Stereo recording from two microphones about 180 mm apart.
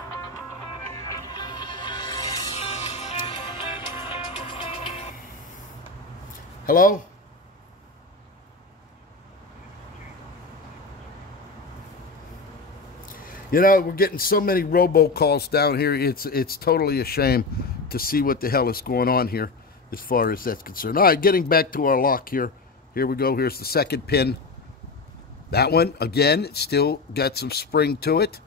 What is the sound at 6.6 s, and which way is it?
Speech, 50° left (ahead or behind).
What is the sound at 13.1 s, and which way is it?
A man's voice, 50° left (ahead or behind).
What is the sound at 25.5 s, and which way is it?
Speech, 60° left (ahead or behind).